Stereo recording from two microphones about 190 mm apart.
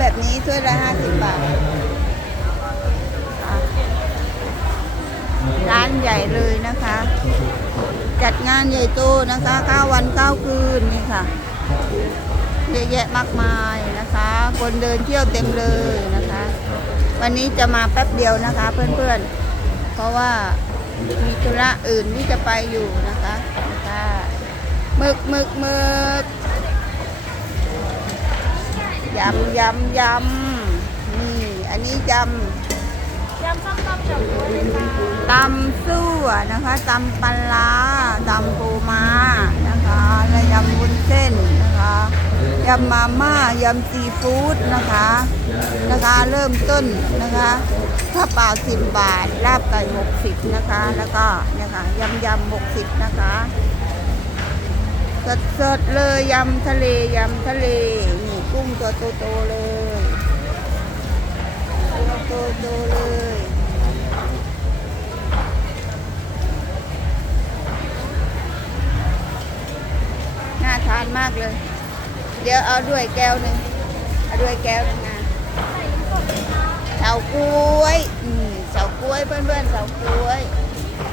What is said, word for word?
แบบนี้ถ้วยละห้าสิบบาทร้านใหญ่เลยนะคะจัดงานใหญ่โตนะคะเก้าวันเก้าคืนนี่ค่ะเยอะแยะมากมายนะคะคนเดินเที่ยวเต็มเลยนะคะวันนี้จะมาแป๊บเดียวนะคะเพื่อนๆเพราะว่ามีธุระอื่นที่จะไปอยู่นะคะค่ะหมึกหมึกหมึกยำยำยำนี่อันนี้ยำยำส้มตำจับปูค่ะตำซั่วนะคะตำปลาร้าตำปูม้านะคะและยำวุ้นเส้นนะคะยำมาม่ายำซีฟู้ดนะคะนะคะเริ่มต้นนะคะถ้าเปล่าสิบบาทลาบไก่หกสิบนะคะแล้วก็เนี่ยค่ะยำยำหกสิบนะคะสดๆเลยยำทะเลยำทะเลนี่กุ้งตัวโตๆเลยตัวโตๆเลยน่าทานมากเลยเดี๋ยวเอาด้วยแก้วหนึ่งเอาด้วยแก้วหนึ่งนะเฉาก๊วยอืมเฉาก๊วยเพื่อนๆเฉาก๊วย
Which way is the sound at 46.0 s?
15° right (ahead or behind).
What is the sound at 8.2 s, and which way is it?
Speech, 15° right (ahead or behind).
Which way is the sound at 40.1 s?
15° right (ahead or behind).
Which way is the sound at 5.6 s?
10° right (ahead or behind).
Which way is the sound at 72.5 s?
5° left (ahead or behind).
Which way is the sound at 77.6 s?
Centre (ahead or behind).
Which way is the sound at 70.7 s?
5° left (ahead or behind).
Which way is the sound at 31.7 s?
15° right (ahead or behind).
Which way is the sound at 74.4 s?
10° left (ahead or behind).